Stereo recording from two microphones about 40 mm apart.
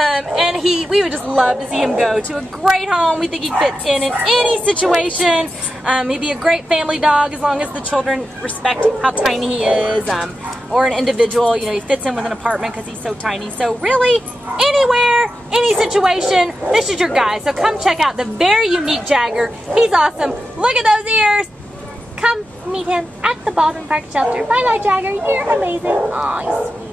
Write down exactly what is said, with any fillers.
Um, and he, we would just love to see him go to a great home. We think he'd fit in in any situation. Um, he'd be a great family dog as long as the children respect how tiny he is, um, or an individual. You know, he fits in with an apartment because he's so tiny. So really, anywhere, any situation, this is your guy. So come check out the very unique Jagger. He's awesome. Look at those ears. Come meet him at the Baldwin Park Shelter. Bye-bye, Jagger. You're amazing. Aw, he's sweet.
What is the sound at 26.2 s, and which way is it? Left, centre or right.
A woman's voice, right.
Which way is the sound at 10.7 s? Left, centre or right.
Centre.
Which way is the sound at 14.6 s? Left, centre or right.
Centre.